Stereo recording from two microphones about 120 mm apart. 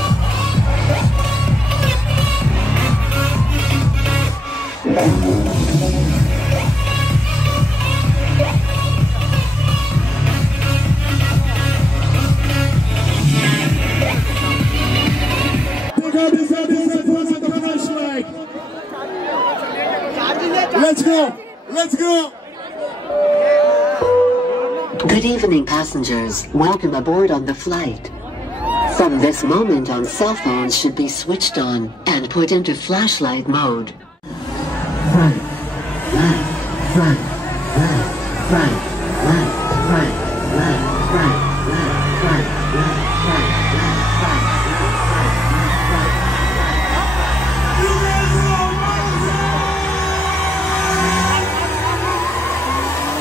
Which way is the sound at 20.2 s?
25° right (ahead or behind).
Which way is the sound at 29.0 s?
20° left (ahead or behind).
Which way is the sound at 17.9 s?
25° left (ahead or behind).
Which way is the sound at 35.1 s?
25° left (ahead or behind).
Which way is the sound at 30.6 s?
35° left (ahead or behind).